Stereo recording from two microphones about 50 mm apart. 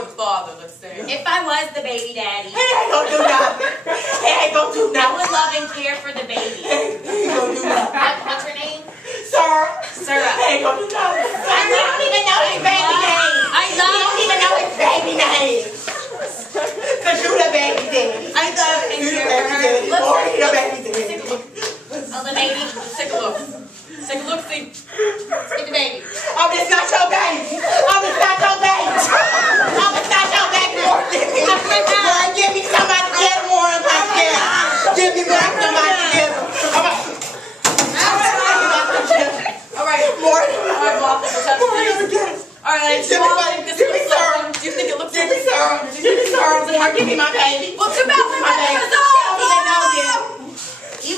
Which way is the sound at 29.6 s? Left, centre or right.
Centre.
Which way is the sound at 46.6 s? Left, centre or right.
Centre.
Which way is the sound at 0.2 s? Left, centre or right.
Centre.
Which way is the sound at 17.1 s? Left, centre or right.
Centre.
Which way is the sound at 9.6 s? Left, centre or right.
Centre.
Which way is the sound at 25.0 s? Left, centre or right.
Left.